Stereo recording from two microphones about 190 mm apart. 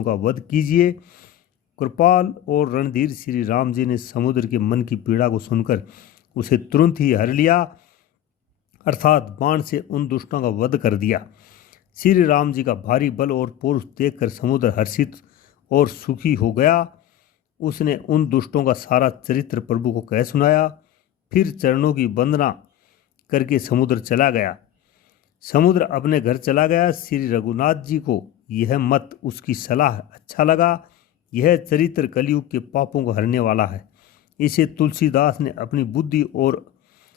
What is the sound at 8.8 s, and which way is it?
Speech, 50° left (ahead or behind).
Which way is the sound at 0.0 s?
50° left (ahead or behind).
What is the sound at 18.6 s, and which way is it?
A man's voice, 50° left (ahead or behind).